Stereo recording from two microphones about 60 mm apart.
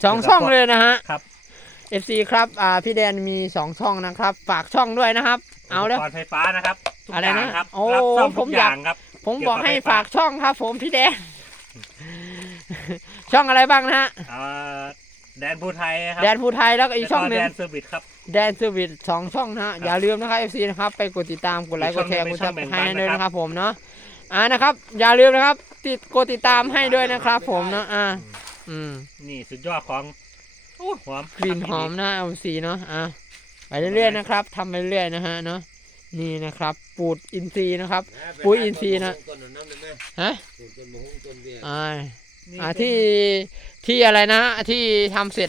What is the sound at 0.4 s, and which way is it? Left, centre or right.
Speech, left.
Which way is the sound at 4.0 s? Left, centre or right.
Left.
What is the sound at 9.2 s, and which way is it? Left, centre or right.
Speech, left.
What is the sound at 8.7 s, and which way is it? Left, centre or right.
Speech, centre.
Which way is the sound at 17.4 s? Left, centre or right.
Centre.